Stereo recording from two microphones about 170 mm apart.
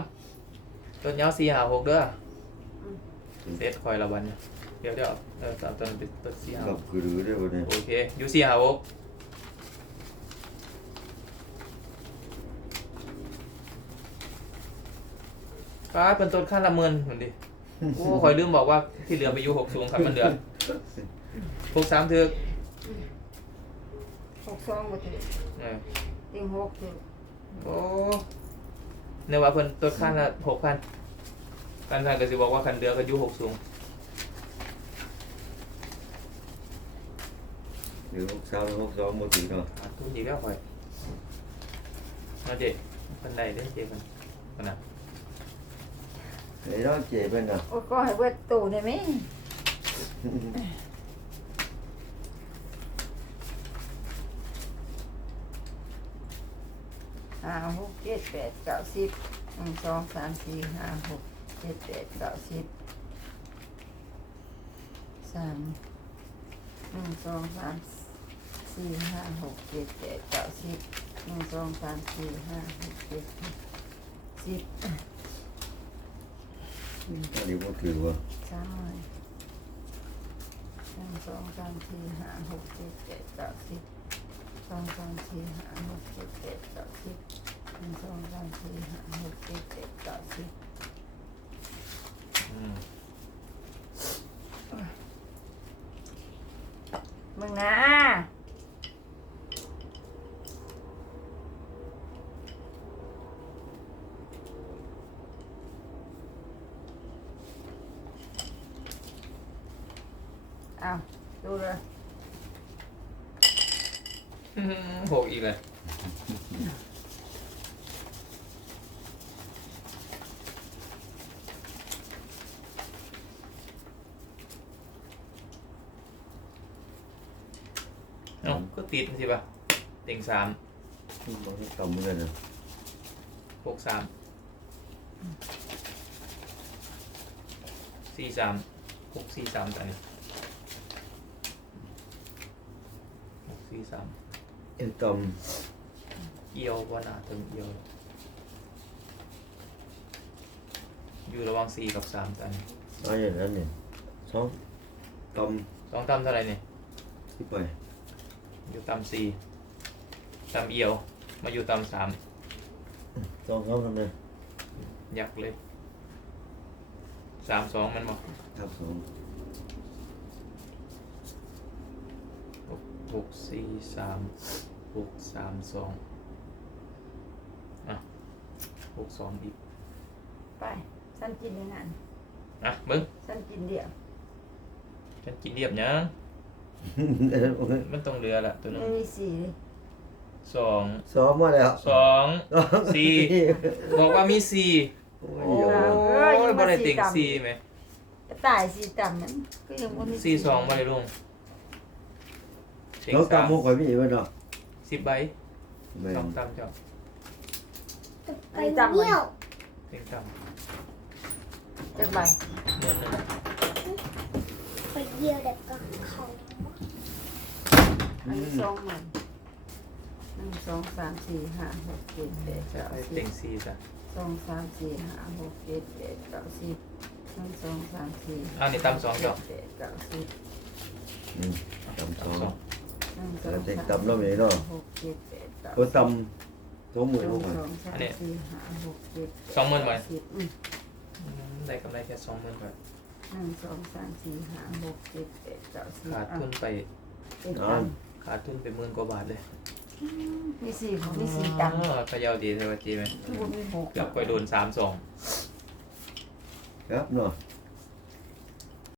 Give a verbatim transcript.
ต้นยาวสี่หาหกเด้อเซตคอยละวันเดี๋ยวเดี๋ยวเออสามตัวนั้นเป็นต้นสี่หาหกคือรู้ได้วันนี้โอเคอยู่สี่หาหกป้าเป็นต้นขั้นละเมินเหมือนดิโอ้คอยลืมบอกว่าที่เหลือไปอยู่หกสูงครับมันเดือดหกสามเถือกหกสองมาเถือกติงหกเถือกโอ้เนี่ยว่าเพิ่นต้นขั้นละหกพันการทางก็จะบอกว่าคันเดือก็อยู่หกสูงหรือหกสามหกสองมาถึงเนาะทุกทีก็คอยมาเจ๊คนใดได้เจ๊คนคนน่ะเฮ้ยน้องเจ๊เป็นเนาะโอ้ก็ให้เวทตู่ได้ไหมห้าหกเจ็ดแปดเก้าสิบหนึ่งสองสามสี่ห้าหกเจ็ดแปดเก้าสิบสามหนึ่งสองสามสี่ห้าหกเจ็ดแปดเก้าสิบหนึ่งสองสามสี่ห้าหกเจ็ดสิบอันนี้ก็คือว่าสามหนึ่งสองสามสี่ห้าหกเจ็ดแปดเก้าสิบสองสามสี่ห้าหกเจ็ดแปดเก้าสิบหนึ่งสองสามสี่ห้าหกเจ็ดแปดเก้าสิบมึงนะเอาดูเลยหกอีกเลยเอ้าก็ติดสิป่ะเต็งสามมันก็ต่ำเลยนะหกสามสี่สามหกสี่สามตัวนี้หกสี่สามเอ็นต่ำเอียวกว่าหนาถึงเอียวอยู่ระหว่างสี่กับสามตัวนี้อะไรอย่างนั้นเนี่ยสองต่ำสองต่ำเท่าไหร่เนี่ยที่ไปอยู่ต่ำสี่ต่ำเอียวมาอยู่ต่ำสามสองสองทำไมยักเลยสามสองมันบอกครับสองหกสี่สามหกสามสองอ่ะหกสองอีกไปฉันกินในนั้นอ่ะมึงฉันกินเดียวฉันกินเดียบยังมันต้องเรือแหละตัวนึงมีสี่สองสองมาแล้วสองสี่บอกว่ามีสี่โอ้ยบริติงสี่ไหมตายสี่ต่ำนั้นก็ยังมีสี่สองมาเลยลุงแล้วต่ำมุกไว้พี่บ้านเนาะสิบใบสองต่ำจ้ะไอ้ต่ำเลยติงต่ำจะใบเงินหนึ่งไปเยี่ยวเด็กก็เขาอันนี้สองมันหนึ่งสองสามสี่ห้าหกเจ็ดแปดเก้าสิบเต็งสี่จ้ะสองสามสี่ห้าหกเจ็ดแปดเก้าสิบหนึ่งสองสามสี่อันนี้ตำสองจอกแปดเก้าสิบอืมตำสองหนึ่งสองสามสี่ห้าหกเจ็ดแปดเก้าสิบก็ตำสองหมื่นหกพันอันนี้สองหมื่นไหมได้กำไรแค่สองหมื่นบาทหนึ่งสองสามสี่ห้าหกเจ็ดแปดเก้าสิบขาดทุนไปขาดทุนไปหมื่นกว่าบาทเลยมีสี่ของมีสี่ตังค์ขยาวดีใช่ไหมจีไหมเกือบไปโดนสามสองครับเนาะ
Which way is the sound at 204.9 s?
70° left (ahead or behind).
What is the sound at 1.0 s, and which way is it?
Speech, 70° left (ahead or behind).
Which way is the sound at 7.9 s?
75° left (ahead or behind).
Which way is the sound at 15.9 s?
70° left (ahead or behind).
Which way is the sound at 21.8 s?
75° left (ahead or behind).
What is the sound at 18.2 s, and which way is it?
Speech, 70° left (ahead or behind).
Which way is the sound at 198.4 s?
Centre (ahead or behind).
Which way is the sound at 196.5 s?
60° left (ahead or behind).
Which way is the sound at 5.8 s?
70° left (ahead or behind).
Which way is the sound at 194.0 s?
70° left (ahead or behind).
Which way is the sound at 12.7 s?
15° right (ahead or behind).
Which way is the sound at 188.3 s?
50° left (ahead or behind).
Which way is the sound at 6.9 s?
80° right.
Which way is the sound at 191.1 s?
85° right.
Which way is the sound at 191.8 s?
50° left (ahead or behind).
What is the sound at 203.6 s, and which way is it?
Speech, 65° right (ahead or behind).